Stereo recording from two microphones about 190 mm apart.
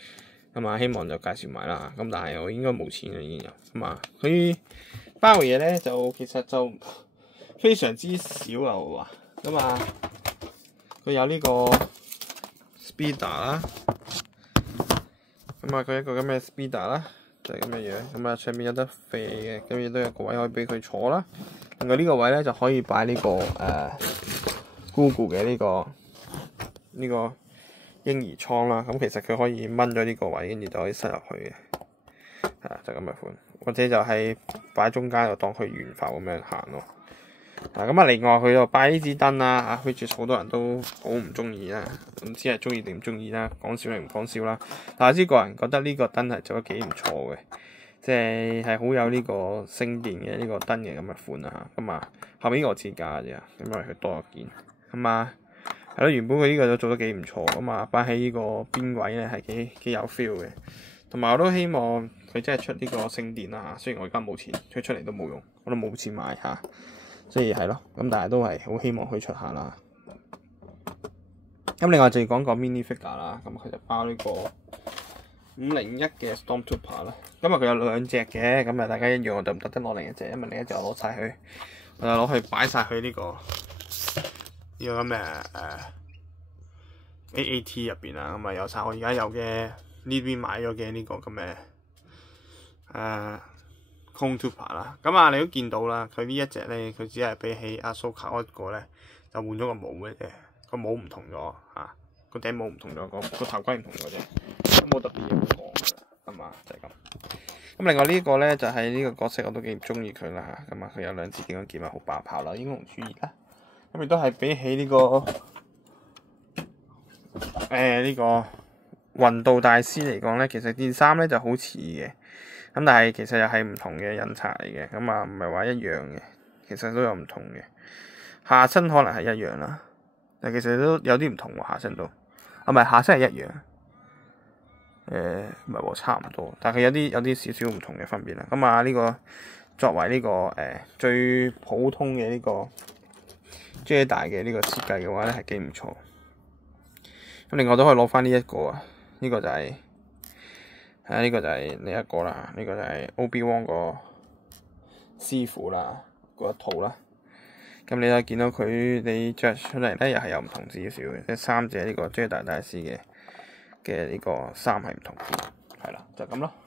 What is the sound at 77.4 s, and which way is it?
Speech, 10° left (ahead or behind).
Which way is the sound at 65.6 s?
15° right (ahead or behind).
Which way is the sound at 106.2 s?
Centre (ahead or behind).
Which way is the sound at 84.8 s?
5° left (ahead or behind).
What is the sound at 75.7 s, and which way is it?
Speech, 30° left (ahead or behind).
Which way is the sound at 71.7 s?
25° right (ahead or behind).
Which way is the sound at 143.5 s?
5° right (ahead or behind).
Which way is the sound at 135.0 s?
Centre (ahead or behind).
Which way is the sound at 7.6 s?
35° left (ahead or behind).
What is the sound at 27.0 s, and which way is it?
Speech, 10° right (ahead or behind).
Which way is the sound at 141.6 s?
20° left (ahead or behind).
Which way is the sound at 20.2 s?
10° right (ahead or behind).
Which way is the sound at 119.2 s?
Centre (ahead or behind).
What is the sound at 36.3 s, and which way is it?
Speech, 15° right (ahead or behind).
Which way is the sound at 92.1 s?
5° left (ahead or behind).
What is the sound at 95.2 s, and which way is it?
Speech, 5° left (ahead or behind).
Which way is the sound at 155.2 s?
30° left (ahead or behind).